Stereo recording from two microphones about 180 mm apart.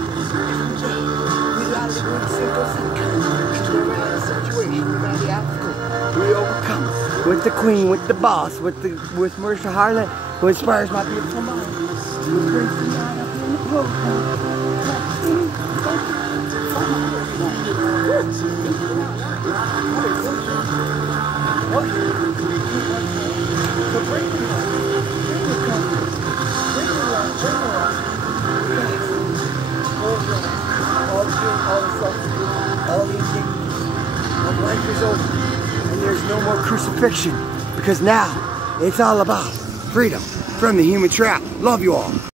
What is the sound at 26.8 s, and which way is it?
Music, 25° right (ahead or behind).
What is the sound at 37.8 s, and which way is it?
Speech, centre (ahead or behind).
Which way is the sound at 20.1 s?
25° right (ahead or behind).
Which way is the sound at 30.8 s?
25° right (ahead or behind).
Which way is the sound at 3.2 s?
25° right (ahead or behind).